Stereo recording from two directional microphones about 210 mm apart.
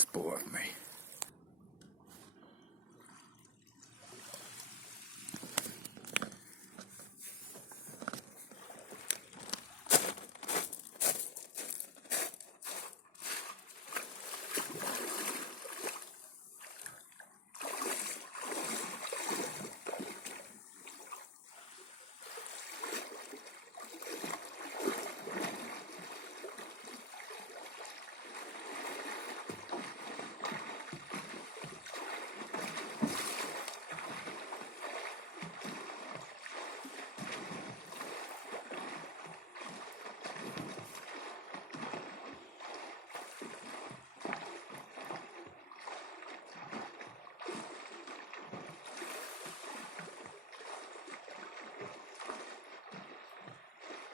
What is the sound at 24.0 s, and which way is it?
Splash, 50° left (ahead or behind).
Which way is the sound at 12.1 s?
50° left (ahead or behind).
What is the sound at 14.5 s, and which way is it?
Splash, 40° left (ahead or behind).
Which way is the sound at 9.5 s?
30° left (ahead or behind).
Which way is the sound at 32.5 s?
45° left (ahead or behind).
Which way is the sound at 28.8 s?
50° left (ahead or behind).